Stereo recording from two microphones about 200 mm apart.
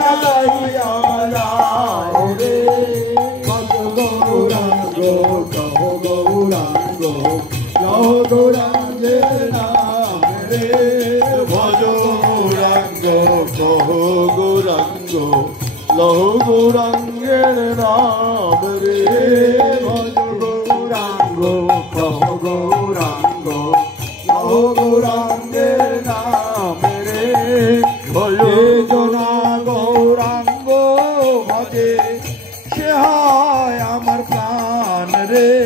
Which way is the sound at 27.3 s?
10° right (ahead or behind).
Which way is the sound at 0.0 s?
15° left (ahead or behind).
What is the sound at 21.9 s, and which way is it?
Music, 5° left (ahead or behind).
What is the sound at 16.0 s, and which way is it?
Music, 20° right (ahead or behind).